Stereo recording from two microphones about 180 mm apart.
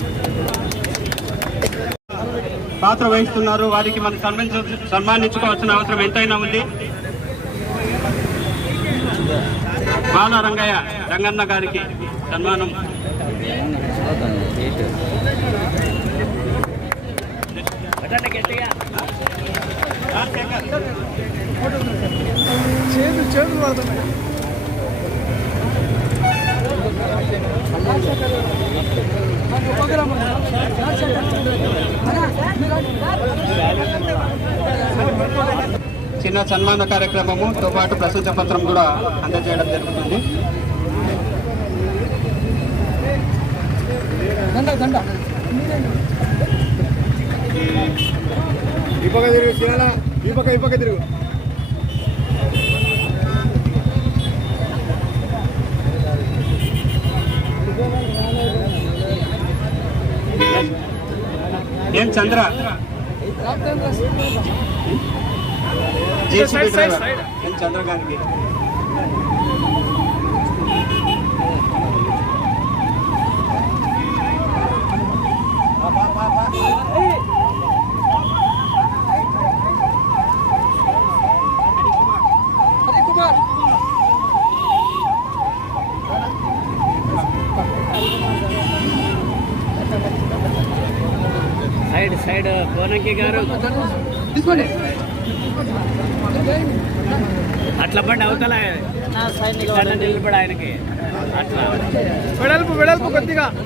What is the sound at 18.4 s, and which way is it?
Run, 25° right (ahead or behind).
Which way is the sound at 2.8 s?
15° right (ahead or behind).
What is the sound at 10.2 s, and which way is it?
Speech, 10° right (ahead or behind).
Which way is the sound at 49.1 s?
50° right (ahead or behind).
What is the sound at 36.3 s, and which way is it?
Speech, 20° right (ahead or behind).